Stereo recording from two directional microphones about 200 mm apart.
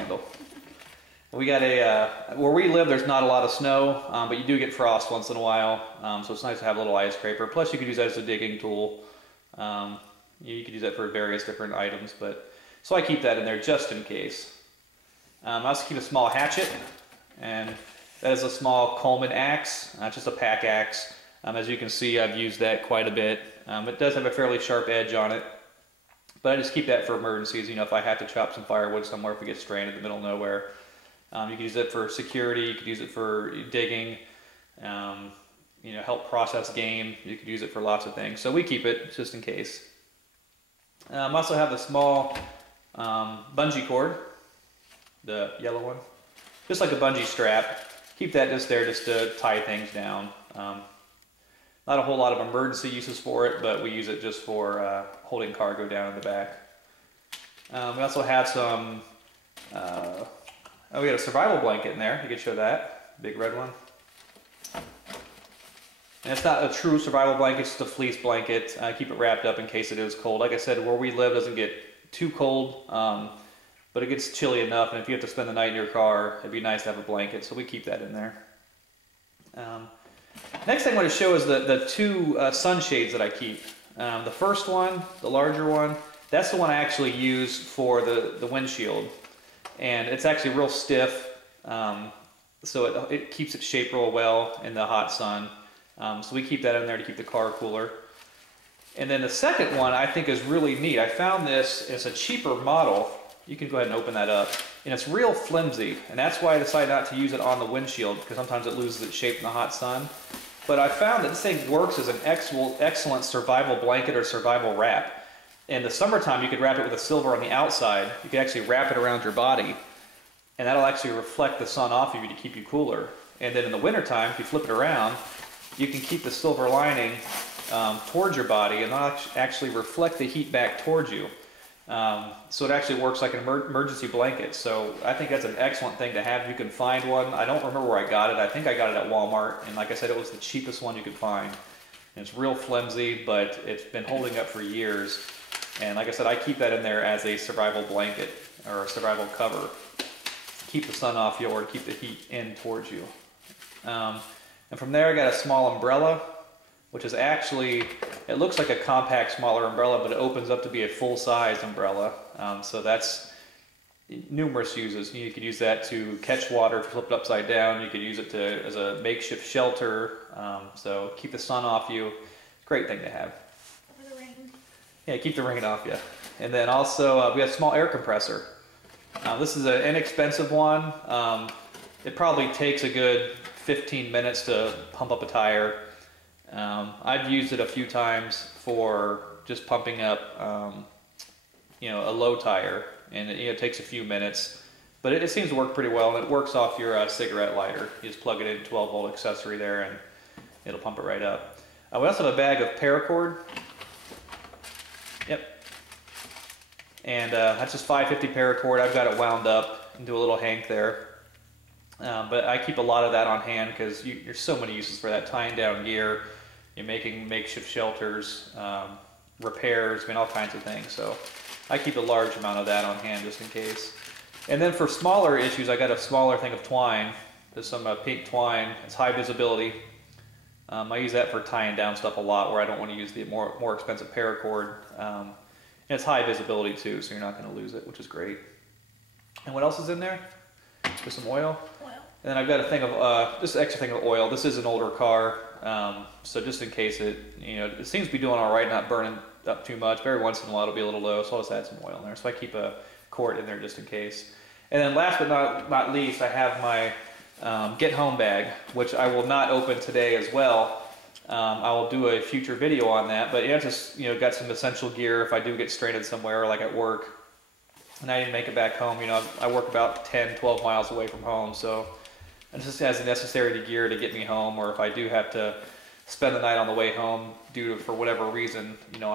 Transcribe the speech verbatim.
We got a, uh, where we live, there's not a lot of snow, um, but you do get frost once in a while, um, so it's nice to have a little ice scraper. Plus you could use that as a digging tool. Um, you, you could use that for various different items, but so I keep that in there just in case. Um, I also keep a small hatchet, and that is a small Coleman axe, uh, just a pack axe. Um, as you can see, I've used that quite a bit. Um, it does have a fairly sharp edge on it, but I just keep that for emergencies. You know, if I have to chop some firewood somewhere, if we get stranded in the middle of nowhere. Um, you can use it for security, you could use it for digging, um, you know, help process game. You could use it for lots of things. So we keep it just in case. Um, I also have a small um, bungee cord, the yellow one, just like a bungee strap. Keep that just there just to tie things down. Um, not a whole lot of emergency uses for it, but we use it just for uh, holding cargo down in the back. Um, we also have some... Uh, Oh, we got a survival blanket in there. You could show that. Big red one. And it's not a true survival blanket, it's just a fleece blanket. I keep it wrapped up in case it is cold. Like I said, where we live doesn't get too cold, um, but it gets chilly enough, and if you have to spend the night in your car, it'd be nice to have a blanket, so we keep that in there. Um, next thing I want to show is the, the two uh, sunshades that I keep. Um, the first one, the larger one, that's the one I actually use for the, the windshield. And it's actually real stiff, um, so it, it keeps its shape real well in the hot sun. Um, so we keep that in there to keep the car cooler. And then the second one I think is really neat. I found this as a cheaper model. You can go ahead and open that up. And it's real flimsy, and that's why I decided not to use it on the windshield, because sometimes it loses its shape in the hot sun. But I found that this thing works as an excellent survival blanket or survival wrap. In the summertime, you could wrap it with a silver on the outside. You could actually wrap it around your body, and that'll actually reflect the sun off of you to keep you cooler. And then in the wintertime, if you flip it around, you can keep the silver lining um, towards your body and not actually reflect the heat back towards you. Um, so it actually works like an emer emergency blanket. So I think that's an excellent thing to have. You can find one. I don't remember where I got it. I think I got it at Walmart, and like I said, it was the cheapest one you could find. And it's real flimsy, but it's been holding up for years. And like I said, I keep that in there as a survival blanket or a survival cover. Keep the sun off you or keep the heat in towards you. Um, and from there I got a small umbrella, which is actually, it looks like a compact smaller umbrella, but it opens up to be a full-size umbrella. Um, so that's numerous uses. You could use that to catch water if you flip it upside down. You could use it to as a makeshift shelter. Um, so keep the sun off you. Great thing to have. Yeah, keep the rain off you. And then also uh, we have a small air compressor. Uh, this is an inexpensive one. Um, it probably takes a good fifteen minutes to pump up a tire. Um, I've used it a few times for just pumping up, um, you know, a low tire, and it, you know, it takes a few minutes. But it, it seems to work pretty well, and it works off your uh, cigarette lighter. You just plug it in, twelve volt accessory there, and it'll pump it right up. Uh, we also have a bag of paracord. Yep. And uh, that's just five fifty paracord. I've got it wound up into a little hank there. Um, but I keep a lot of that on hand because you, there's so many uses for that. Tying down gear, you're making makeshift shelters, um, repairs, I mean all kinds of things. So I keep a large amount of that on hand just in case. And then for smaller issues, I got a smaller thing of twine. There's some uh, pink twine. It's high visibility. Um, I use that for tying down stuff a lot where I don't want to use the more, more expensive paracord. Um, and it's high visibility too, so you're not going to lose it, which is great. And what else is in there? Just some oil. Oil. And then I've got a thing of, uh, just an extra thing of oil. This is an older car, um, so just in case it, you know, it seems to be doing all right, not burning up too much. Every once in a while it'll be a little low, so I'll just add some oil in there. So I keep a quart in there just in case. And then last but not, not least, I have my Um, get home bag, which I will not open today as well. Um, I will do a future video on that, but it's just, you know, got some essential gear if I do get stranded somewhere, like at work, and I didn't make it back home. You know, I work about ten, twelve miles away from home, so it just has the necessary gear to get me home, or if I do have to spend the night on the way home due to, for whatever reason, you know,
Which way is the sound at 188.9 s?
20° left (ahead or behind).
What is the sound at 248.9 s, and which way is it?
Speech, 15° left (ahead or behind).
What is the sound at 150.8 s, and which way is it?
Speech, 5° left (ahead or behind).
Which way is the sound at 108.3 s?
15° left (ahead or behind).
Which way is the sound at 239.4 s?
5° left (ahead or behind).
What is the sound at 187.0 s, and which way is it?
Speech, 5° left (ahead or behind).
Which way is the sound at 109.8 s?
20° left (ahead or behind).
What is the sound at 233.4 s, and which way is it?
Speech, 15° left (ahead or behind).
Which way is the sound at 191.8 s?
5° left (ahead or behind).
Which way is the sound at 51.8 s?
5° left (ahead or behind).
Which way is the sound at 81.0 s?
Centre (ahead or behind).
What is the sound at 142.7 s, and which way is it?
Speech, 5° left (ahead or behind).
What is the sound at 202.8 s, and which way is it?
Speech, 15° left (ahead or behind).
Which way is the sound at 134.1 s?
5° left (ahead or behind).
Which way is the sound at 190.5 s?
20° left (ahead or behind).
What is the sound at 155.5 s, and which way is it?
Speech, 15° left (ahead or behind).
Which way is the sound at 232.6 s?
5° left (ahead or behind).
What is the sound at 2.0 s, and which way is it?
Speech, 10° left (ahead or behind).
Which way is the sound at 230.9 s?
5° left (ahead or behind).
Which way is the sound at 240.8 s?
Centre (ahead or behind).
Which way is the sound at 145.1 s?
Centre (ahead or behind).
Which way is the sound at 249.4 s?
5° left (ahead or behind).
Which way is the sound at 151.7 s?
Centre (ahead or behind).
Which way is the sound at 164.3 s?
10° left (ahead or behind).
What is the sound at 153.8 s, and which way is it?
Speech, 5° left (ahead or behind).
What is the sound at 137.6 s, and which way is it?
Speech, 20° left (ahead or behind).